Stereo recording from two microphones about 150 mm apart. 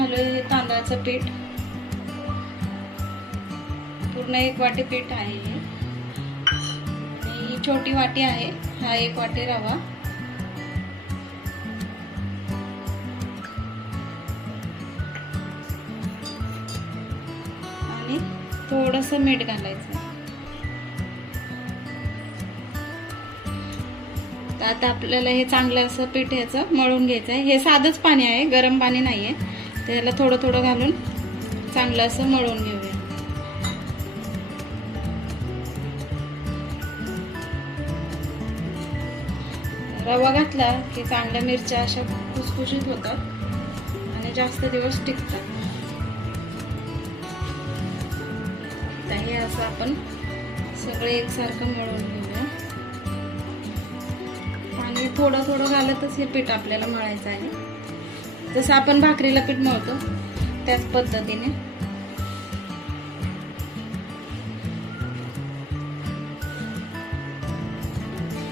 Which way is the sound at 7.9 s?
75° right (ahead or behind).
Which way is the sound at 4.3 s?
90° right.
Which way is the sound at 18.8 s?
65° right (ahead or behind).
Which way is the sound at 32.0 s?
70° right (ahead or behind).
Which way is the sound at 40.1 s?
60° right (ahead or behind).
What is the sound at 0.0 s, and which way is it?
Music, 90° right.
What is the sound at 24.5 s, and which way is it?
A woman's voice, 75° right (ahead or behind).